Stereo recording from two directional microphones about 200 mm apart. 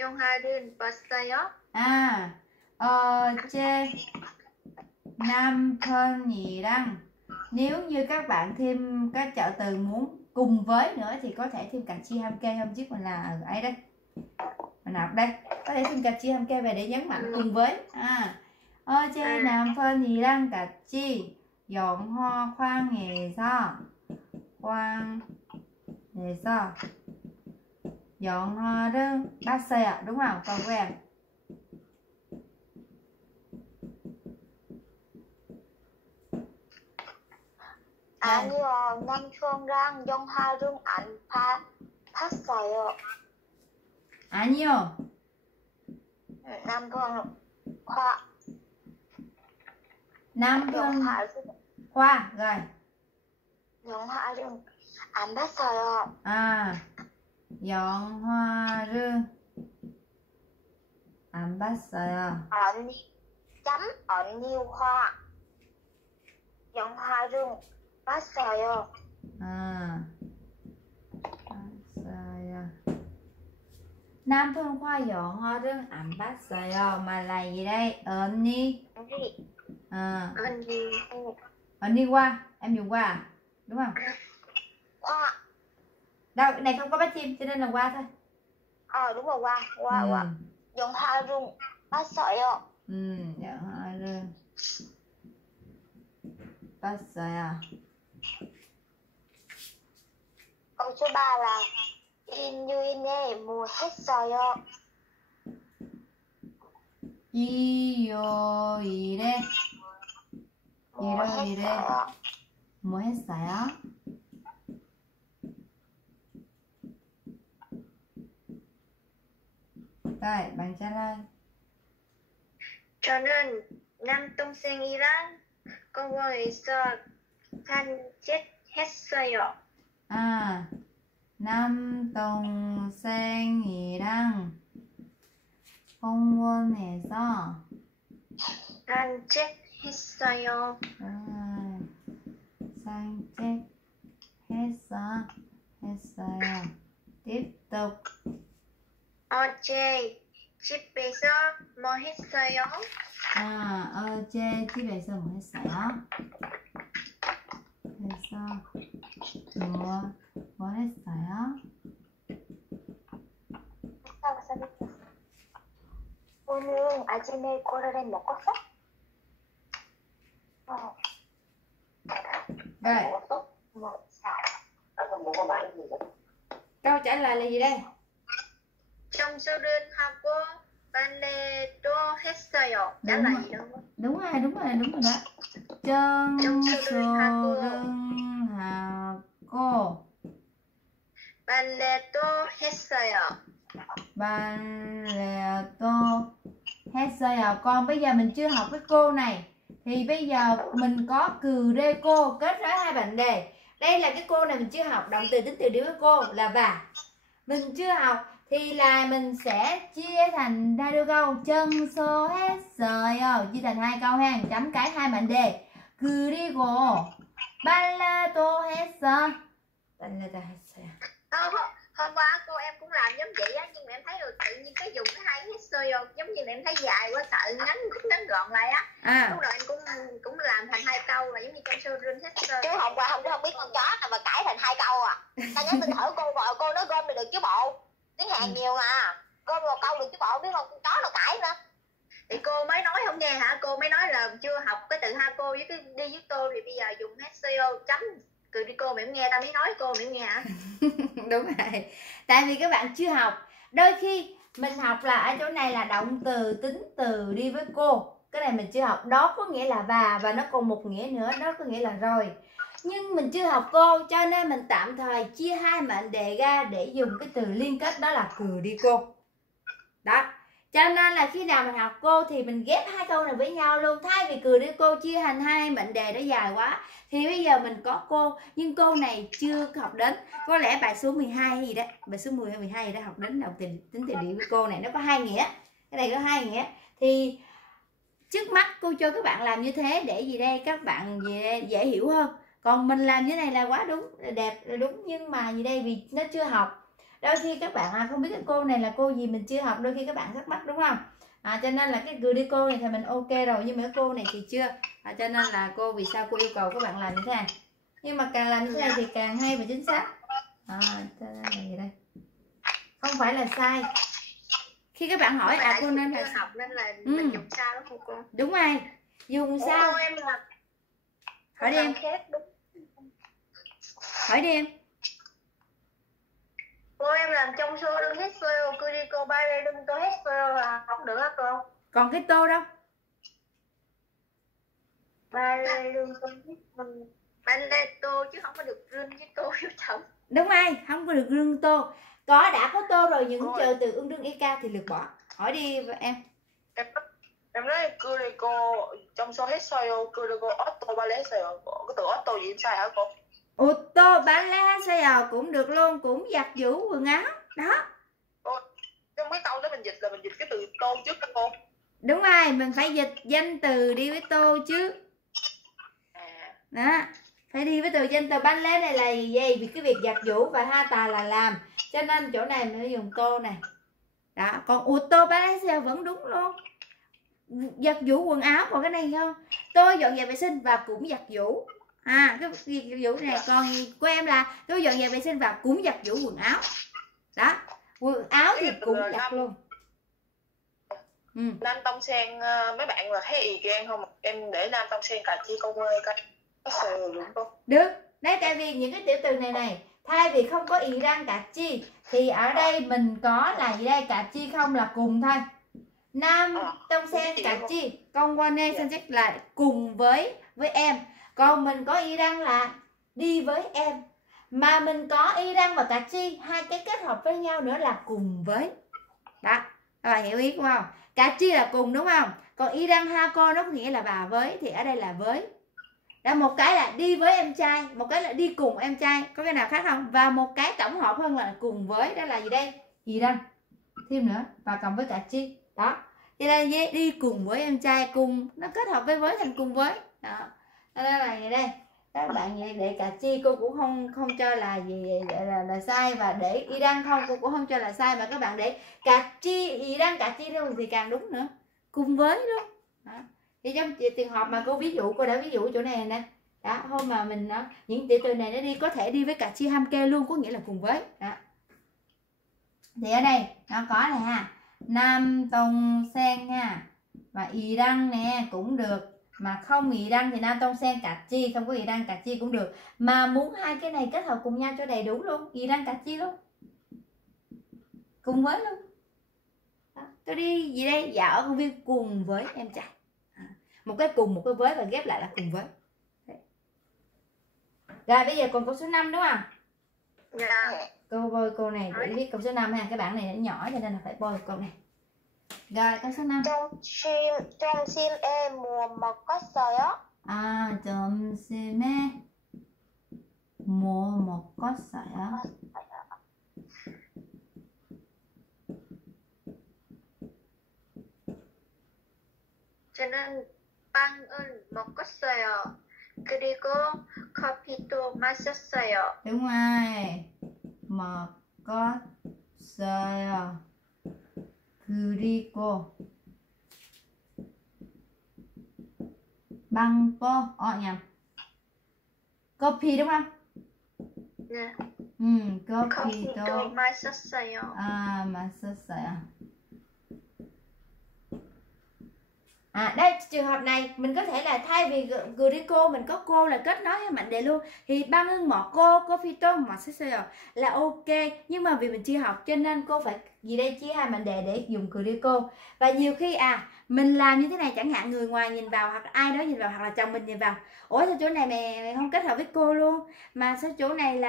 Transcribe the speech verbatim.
Yung halin, 봤어요? 아, 어제 남편이랑. Nếu như các bạn thêm các trợ từ muốn cùng với nữa thì có thể thêm 같이 함께 hôm trước mình là ở ấy đây. Mình học đây. Có thể thêm 같이 함께 về để nhấn mạnh cùng với. À, 어제 남편이랑 같이 영화관에서 관에서 영화를 봤어요. Đúng không? Còn quen. 아니요, 남편랑 영화를 안 봐, 봤어요. 아니요. 남편 khoa. 남편 khoa rồi. 영화를 안 봤어요. 아, 영화를 안 봤어요. 언니, 짬 언니와 영화를 봤어요. 아, 봤어요. 남편과 영화를 안 봤어요. Mà là gì đây? 언니. À. 언니. 언니 qua. Em dùng qua à? Đúng không? Qua. Đâu, này không có bắt chim cho nên là qua thôi. Ờ, đúng rồi, qua. Qua, qua. 영화를 봤어요. Ừ, 영화를 봤어요. Câu số ba là 일요일에 뭐 했어요? 일요일에 일요일에 뭐 했어요? Rồi, bạn trả lời. 저는 남동생이랑 공원에서 산책했어요. 아, 남동생이랑 공원에서 산책했어요. 아, 산책했어, 했어요. tiếp tục. 어제 집에서 뭐 했어요? 아, 어제 집에서 뭐 했어요? 그래서 뭐, 뭐 했어요? 오늘 아침에 꼬라를 먹었어? 어. Rồi. 먹었어? 뭐, 먹어 많이 먹어. Câu trả lời là gì đây? 청소를 하고 빨래도 했어요. trả lời gì đâu? Đúng rồi, đúng rồi, đúng rồi đó. 청소를 하고 빨래도 했어요. 빨래도 했어요. Còn bây giờ mình chưa học cái cô này thì bây giờ mình có 그래고 kết nối hai bạn đề. Đây là cái cô này mình chưa học, động từ tính từ điếu với cô là và. Mình chưa học thì là mình sẽ chia thành hai đôi câu. 청소했어요 chia thành hai câu ha, chấm cái hai mệnh đề. 그리고 빨래도 했어. 빨래도 했어요. Hôm qua cô em cũng làm giống vậy á, nhưng mà em thấy được tự nhiên cái dùng cái hai 했어요 giống như là em thấy dài quá sợ ngắn ngắn gọn lại á. À. Lúc đầu em cũng cũng làm thành hai câu là giống như trong showroom 했어요. Chứ hôm qua không không biết con chó nào mà cãi thành hai câu à. Ta nhắn tin hỏi cô rồi cô nói gom thì được chứ bộ. Tiếng Hàn nhiều mà. Gom một câu được chứ bộ, biết không, con chó nào cãi nữa. Thì cô mới nói không nghe hả? Cô mới nói là chưa học cái từ ha cô với cái đi với tôi thì bây giờ dùng 했어요 chấm cười đi cô, mẹ nghe ta mới nói cô mẹ nghe hả? Đúng rồi, tại vì các bạn chưa học. Đôi khi mình học là ở chỗ này là động từ tính từ đi với cô, cái này mình chưa học. Đó có nghĩa là và và nó còn một nghĩa nữa, đó có nghĩa là rồi. Nhưng mình chưa học cô cho nên mình tạm thời chia hai mệnh đề ra để dùng cái từ liên kết đó là cười đi cô. Đó, cho nên là khi nào mình học cô thì mình ghép hai câu này với nhau luôn. Thay vì cười đi cô chia thành hai mệnh đề đó dài quá thì bây giờ mình có cô nhưng cô này chưa học đến. Có lẽ bài số mười hai hay gì đó, bài số mười hay mười hai gì đó học đến động từ tính từ điệu với cô này nó có hai nghĩa. Cái này có hai nghĩa thì Trước mắt cô cho các bạn làm như thế để gì đây các bạn dễ, dễ hiểu hơn. Còn mình làm như này là quá đúng, là đẹp, là đúng, nhưng mà gì đây vì nó chưa học. Đôi khi các bạn à, không biết cái cô này là cô gì mình chưa học, đôi khi các bạn thắc mắc đúng không? À, cho nên là cái gửi đi cô này thì mình ok rồi, nhưng mà cái cô này thì chưa. À, cho nên là cô vì sao cô yêu cầu các bạn làm như thế này. Nhưng mà càng làm như thế này thì càng hay và chính xác. À, cho nên là gì đây? Không phải là sai. Khi các bạn hỏi à cô nên là học nên là ừ. mình dùng sao đó cô? Đúng rồi. Dùng sao? Ủa, em là... Hỏi đi em. Hỏi đi em. Cô em làm trong show đừng hết show, cô đi cô bay đây đừng tôi hết show là không được hả cô? Còn cái tô đâu? Bay đây đừng tôi hết show. Bay đây tô chứ không có được rương với tô vô chồng. Đúng rồi, không có được rương tô. Có đã có tô rồi nhưng chờ từ ương đương ek thì lược bỏ. Hỏi đi em. Em em nói cô đi cô trong show hết show, cô đi cô auto ballet hết show. Cái từ auto gì em sai hả cô? Ô tô bán lé xe dầu cũng được luôn, cũng giặt giũ quần áo đó. Ô, trong cái câu đó mình dịch là mình dịch cái từ tô trước đó cô. Đúng rồi, mình phải dịch danh từ đi với tô chứ. À. Đó, phải đi với từ danh từ. Bán lé này là gì? Vì cái việc giặt giũ và ha tà là làm, cho nên chỗ này mình dùng tô này. Đó, còn ô tô bán lé xe dầu vẫn đúng luôn. Giặt giũ quần áo, còn cái này không? Tôi dọn dẹp vệ sinh và cũng giặt giũ. À cái vụ này. Còn của em là tôi dọn dẹp vệ sinh và cũng giặt giũ quần áo. Đó, quần áo thì cũng giặt luôn. Ừ. Nam Tông Sen mấy bạn là thấy ý ghen không? Em để Nam Tông Sen cà chi con ơi có sờ đúng không? Được. Đấy, tại vì những cái tiểu từ này này thay vì không có ý răng cà chi thì ở đây mình có là gì đây? Cà chi không là cùng thôi. Nam à, Tông Sen cà chi con quan nê san chắc là cùng với với em. Còn mình có y răng là đi với em. Mà mình có y răng và cà chi, hai cái kết hợp với nhau nữa là cùng với. Đó, các bạn hiểu ý không? Cà chi là cùng đúng không? Còn y răng ha con nó có nghĩa là và với, thì ở đây là với. Đó, một cái là đi với em trai, một cái là đi cùng em trai. Có cái nào khác không? Và một cái tổng hợp hơn là cùng với, đó là gì đây? Y răng thêm nữa và cộng với cà chi. Đó, thì là gì? Đi cùng với em trai, cùng nó kết hợp với với thành cùng với. Đó. Đó là gì đây? Các bạn vậy để cà chi cô cũng không không cho là gì là, là, là sai, và để y răng không cô cũng không cho là sai, mà các bạn để cà chi y răng cà chi luôn thì càng đúng nữa, cùng với luôn. Đó. Thì trong trường hợp mà cô ví dụ, cô đã ví dụ chỗ này nè. Đó, hôm mà mình nó những tiểu từ này nó đi có thể đi với cà chi ham kê luôn, có nghĩa là cùng với. Đó. Thì ở đây nó có này ha, Nam Tông Sen ha, và y răng nè cũng được. Mà không ý răng thì Nam Tông Sen cà chi, không có ý răng cà chi cũng được. Mà muốn hai cái này kết hợp cùng nhau cho đầy đủ luôn, ý răng cà chi luôn, cùng với luôn. Đó. Tôi đi gì đây? Dạo ở công viên cùng với em trai. À, một cái cùng, một cái với và ghép lại là cùng với. Đấy. Rồi bây giờ còn câu số năm đúng không? Dạ. Câu bôi câu này để viết câu số năm ha. Cái bảng này nó nhỏ cho nên là phải bôi câu này. Rồi câu số năm. 점심에 뭐 먹었어요? 아, 점심에 뭐 먹었어요? 저는 빵을 먹었어요. 그리고 커피도 마셨어요. Đúng rồi. 먹었어요. 그리고 빵도 어 nhầm 커피 đúng không? 네. 음 커피도, 커피도 마셨어요. 아 마셨어요. À đây trường hợp này mình có thể là thay vì Grico mình có cô là kết nối hay mệnh đề luôn, thì băng ưng mọ cô Cofito ma셨어요 là ok, nhưng mà vì mình chưa học cho nên cô phải gì đây chia hai mệnh đề để dùng Grico. Và nhiều khi à mình làm như thế này, chẳng hạn người ngoài nhìn vào hoặc ai đó nhìn vào hoặc là chồng mình nhìn vào, ủa sao chỗ này mày, mày không kết hợp với cô luôn, mà sao chỗ này là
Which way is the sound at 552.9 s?
30° left (ahead or behind).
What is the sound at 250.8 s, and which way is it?
A woman's voice, 45° left (ahead or behind).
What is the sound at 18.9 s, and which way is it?
A woman's voice, 15° left (ahead or behind).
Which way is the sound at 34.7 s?
15° right (ahead or behind).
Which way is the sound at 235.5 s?
10° left (ahead or behind).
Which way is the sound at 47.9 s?
15° left (ahead or behind).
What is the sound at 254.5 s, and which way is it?
A woman's voice, 15° left (ahead or behind).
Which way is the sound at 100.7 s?
15° left (ahead or behind).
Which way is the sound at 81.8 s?
5° left (ahead or behind).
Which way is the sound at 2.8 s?
15° left (ahead or behind).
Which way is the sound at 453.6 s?
40° left (ahead or behind).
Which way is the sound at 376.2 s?
50° left (ahead or behind).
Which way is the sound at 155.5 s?
15° left (ahead or behind).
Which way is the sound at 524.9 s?
5° left (ahead or behind).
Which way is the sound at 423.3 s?
45° left (ahead or behind).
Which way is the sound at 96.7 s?
Centre (ahead or behind).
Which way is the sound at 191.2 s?
10° left (ahead or behind).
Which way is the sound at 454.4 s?
10° left (ahead or behind).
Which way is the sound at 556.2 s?
45° left (ahead or behind).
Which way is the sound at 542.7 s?
25° left (ahead or behind).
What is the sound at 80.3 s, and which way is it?
A woman's voice, 15° left (ahead or behind).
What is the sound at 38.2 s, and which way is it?
Speech, 15° left (ahead or behind).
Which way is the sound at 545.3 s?
40° left (ahead or behind).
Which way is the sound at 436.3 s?
35° left (ahead or behind).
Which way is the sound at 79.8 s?
5° left (ahead or behind).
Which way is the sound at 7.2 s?
15° left (ahead or behind).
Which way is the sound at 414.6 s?
30° left (ahead or behind).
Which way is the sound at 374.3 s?
45° left (ahead or behind).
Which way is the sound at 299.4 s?
30° left (ahead or behind).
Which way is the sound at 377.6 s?
50° left (ahead or behind).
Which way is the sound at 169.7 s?
15° left (ahead or behind).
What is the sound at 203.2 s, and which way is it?
A child's voice, 35° left (ahead or behind).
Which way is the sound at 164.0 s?
15° left (ahead or behind).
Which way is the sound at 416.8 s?
30° left (ahead or behind).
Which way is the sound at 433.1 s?
15° left (ahead or behind).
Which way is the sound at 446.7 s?
15° left (ahead or behind).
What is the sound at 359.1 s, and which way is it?
Speech, 15° left (ahead or behind).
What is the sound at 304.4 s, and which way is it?
A woman's voice, 45° left (ahead or behind).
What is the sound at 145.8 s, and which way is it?
Speech, 5° left (ahead or behind).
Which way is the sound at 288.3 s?
50° left (ahead or behind).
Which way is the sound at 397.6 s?
45° left (ahead or behind).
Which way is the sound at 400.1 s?
15° left (ahead or behind).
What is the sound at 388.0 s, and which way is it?
Speech, 35° left (ahead or behind).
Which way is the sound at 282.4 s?
45° left (ahead or behind).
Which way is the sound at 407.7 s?
40° left (ahead or behind).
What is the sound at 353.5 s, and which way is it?
A woman's voice, 45° left (ahead or behind).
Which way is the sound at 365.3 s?
15° left (ahead or behind).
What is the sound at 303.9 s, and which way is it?
A woman's voice, 15° left (ahead or behind).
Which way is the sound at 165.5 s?
15° left (ahead or behind).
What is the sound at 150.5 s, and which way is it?
A woman's voice, 10° left (ahead or behind).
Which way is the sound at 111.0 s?
15° left (ahead or behind).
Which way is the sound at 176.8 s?
45° left (ahead or behind).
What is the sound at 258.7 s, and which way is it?
A woman's voice, 10° left (ahead or behind).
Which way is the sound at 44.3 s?
15° left (ahead or behind).